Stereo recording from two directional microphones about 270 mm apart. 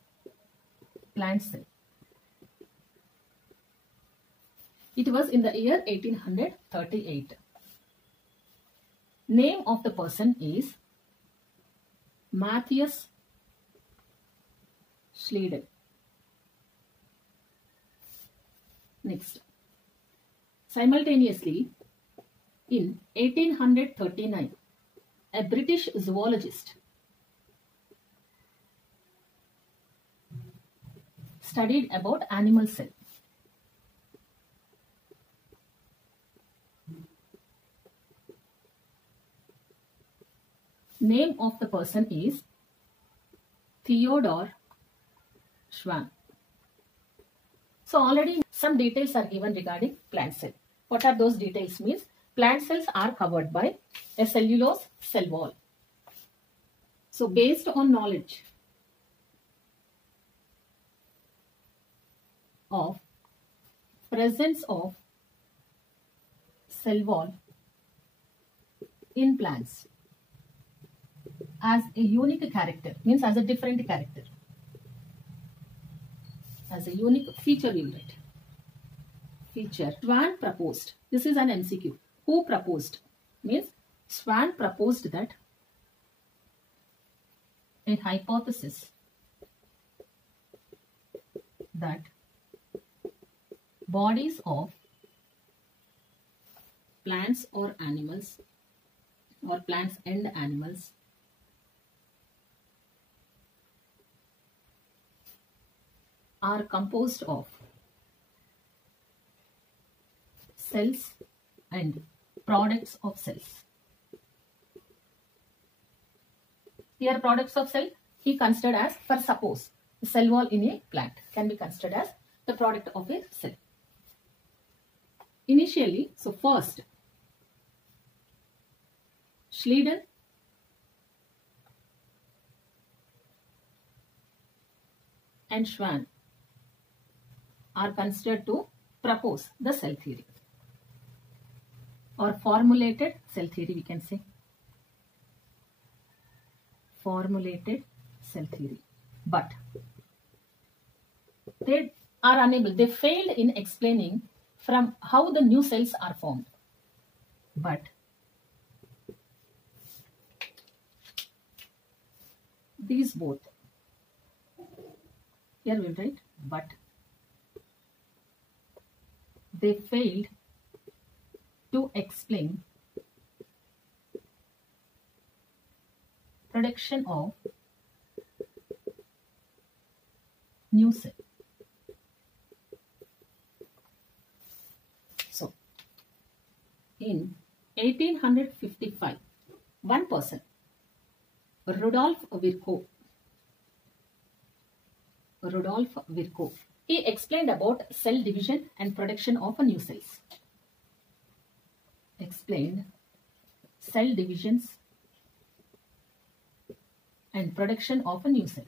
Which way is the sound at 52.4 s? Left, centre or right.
Centre.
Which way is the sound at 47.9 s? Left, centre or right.
Centre.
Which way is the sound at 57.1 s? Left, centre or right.
Left.